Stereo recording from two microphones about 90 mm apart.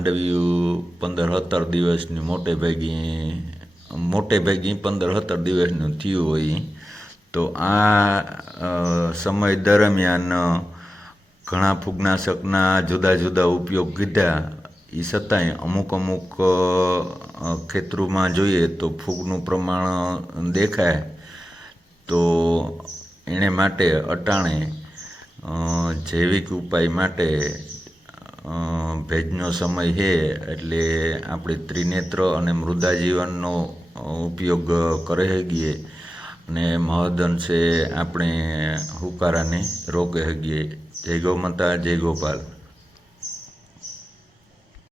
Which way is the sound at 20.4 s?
45° right (ahead or behind).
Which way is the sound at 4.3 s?
50° right (ahead or behind).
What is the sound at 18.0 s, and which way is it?
Speech, 45° right (ahead or behind).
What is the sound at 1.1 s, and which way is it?
Speech, 60° right (ahead or behind).